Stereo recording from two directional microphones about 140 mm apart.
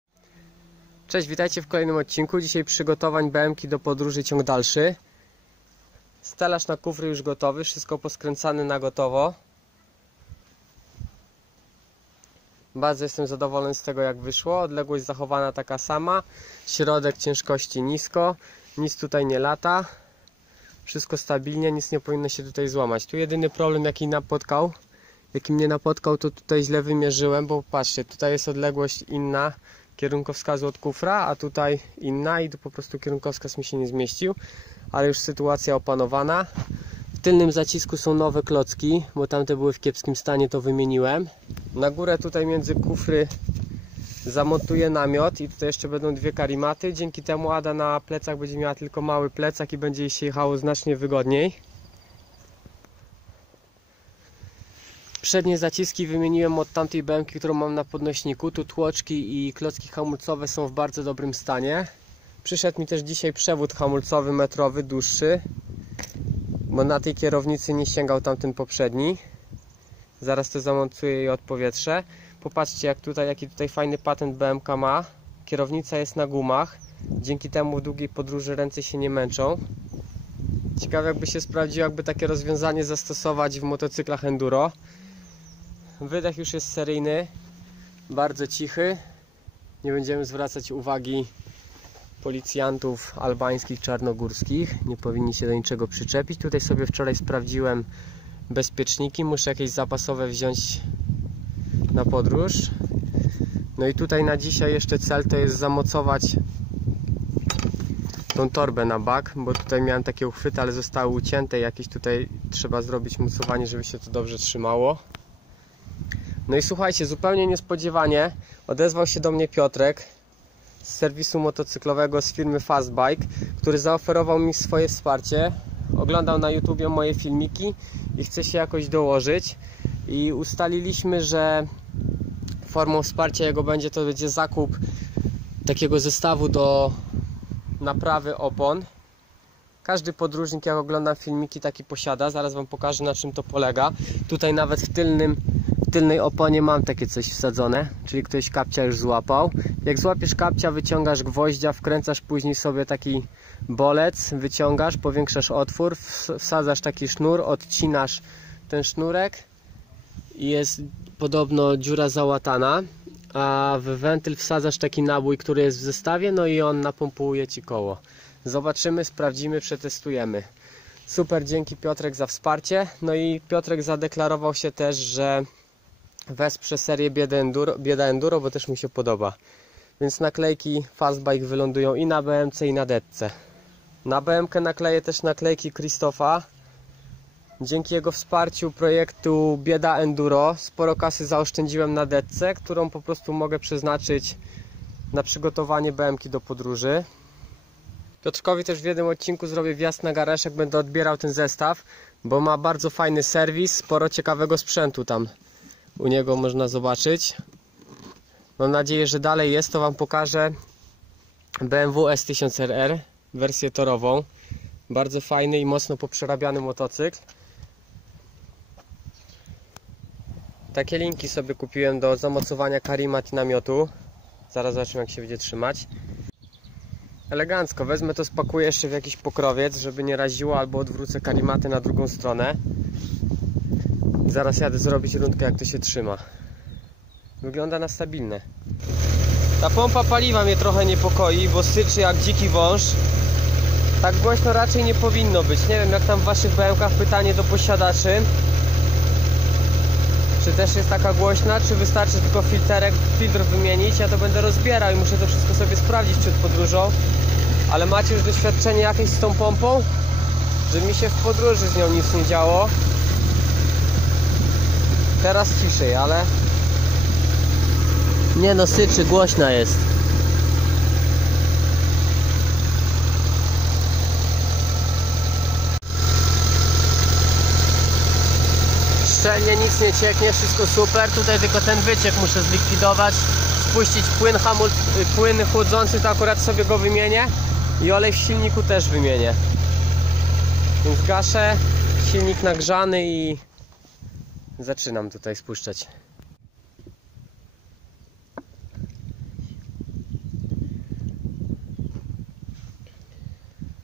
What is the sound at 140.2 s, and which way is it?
Speech, 20° right (ahead or behind).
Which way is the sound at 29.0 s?
20° right (ahead or behind).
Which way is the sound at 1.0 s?
5° right (ahead or behind).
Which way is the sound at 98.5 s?
30° right (ahead or behind).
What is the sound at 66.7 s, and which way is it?
Speech, 20° right (ahead or behind).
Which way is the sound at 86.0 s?
5° right (ahead or behind).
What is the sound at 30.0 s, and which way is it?
Speech, 5° right (ahead or behind).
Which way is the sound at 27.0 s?
35° right (ahead or behind).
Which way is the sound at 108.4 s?
10° right (ahead or behind).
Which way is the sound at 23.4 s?
50° right (ahead or behind).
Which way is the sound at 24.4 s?
20° right (ahead or behind).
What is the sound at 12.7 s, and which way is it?
Speech, 10° right (ahead or behind).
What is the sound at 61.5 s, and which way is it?
Speech, 20° right (ahead or behind).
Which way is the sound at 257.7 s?
5° right (ahead or behind).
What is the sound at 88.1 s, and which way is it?
Speech, 20° right (ahead or behind).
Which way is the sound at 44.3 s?
15° right (ahead or behind).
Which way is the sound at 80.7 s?
10° right (ahead or behind).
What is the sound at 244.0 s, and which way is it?
Speech, 15° right (ahead or behind).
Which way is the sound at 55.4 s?
5° right (ahead or behind).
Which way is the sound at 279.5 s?
25° right (ahead or behind).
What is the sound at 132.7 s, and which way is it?
Speech, 25° right (ahead or behind).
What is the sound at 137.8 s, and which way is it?
Speech, 25° right (ahead or behind).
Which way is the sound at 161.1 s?
45° right (ahead or behind).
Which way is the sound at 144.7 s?
20° right (ahead or behind).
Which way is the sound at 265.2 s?
20° right (ahead or behind).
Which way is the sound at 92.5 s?
35° right (ahead or behind).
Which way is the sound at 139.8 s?
25° right (ahead or behind).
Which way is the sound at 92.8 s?
15° right (ahead or behind).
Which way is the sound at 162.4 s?
15° right (ahead or behind).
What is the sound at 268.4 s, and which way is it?
Speech, 20° right (ahead or behind).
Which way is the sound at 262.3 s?
15° right (ahead or behind).